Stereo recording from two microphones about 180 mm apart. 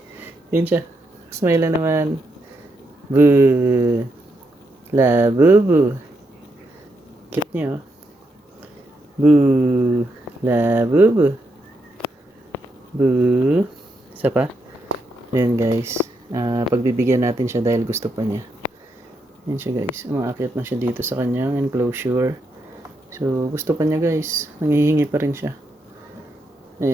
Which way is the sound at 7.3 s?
10° right (ahead or behind).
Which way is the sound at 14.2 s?
10° right (ahead or behind).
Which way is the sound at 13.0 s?
10° right (ahead or behind).